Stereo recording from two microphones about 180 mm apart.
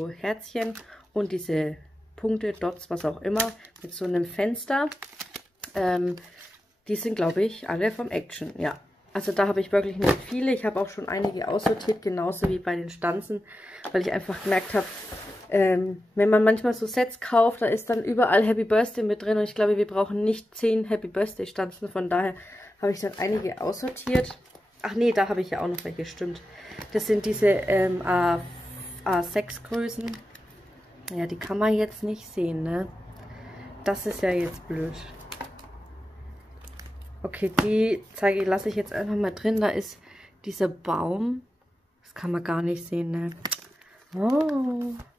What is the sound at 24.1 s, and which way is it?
Speech, 5° left (ahead or behind).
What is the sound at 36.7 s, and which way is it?
Speech, 10° right (ahead or behind).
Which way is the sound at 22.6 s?
15° left (ahead or behind).